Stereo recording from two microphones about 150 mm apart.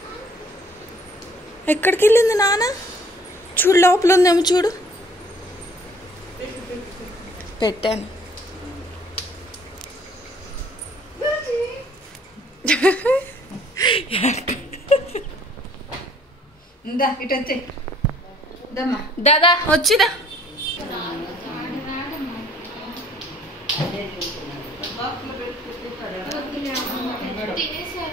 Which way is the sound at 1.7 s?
15° left (ahead or behind).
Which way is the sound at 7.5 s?
30° left (ahead or behind).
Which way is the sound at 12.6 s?
10° left (ahead or behind).